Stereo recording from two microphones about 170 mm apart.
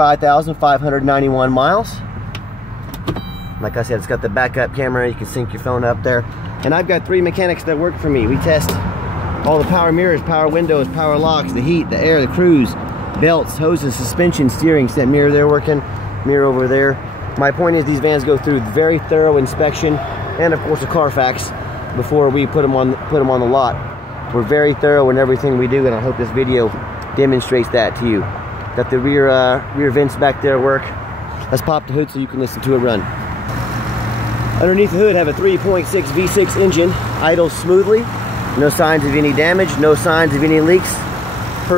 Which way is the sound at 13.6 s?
30° left (ahead or behind).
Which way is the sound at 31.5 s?
35° left (ahead or behind).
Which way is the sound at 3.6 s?
10° left (ahead or behind).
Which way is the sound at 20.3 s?
20° left (ahead or behind).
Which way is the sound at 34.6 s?
40° left (ahead or behind).